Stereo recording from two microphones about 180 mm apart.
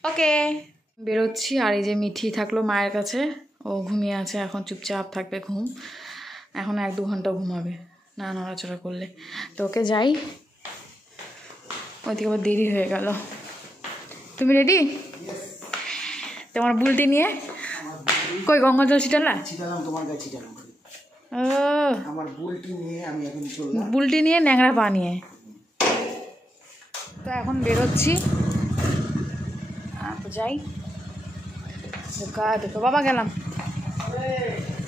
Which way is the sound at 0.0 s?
5° left (ahead or behind).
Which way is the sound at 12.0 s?
Centre (ahead or behind).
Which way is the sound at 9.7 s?
20° left (ahead or behind).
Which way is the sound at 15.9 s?
5° left (ahead or behind).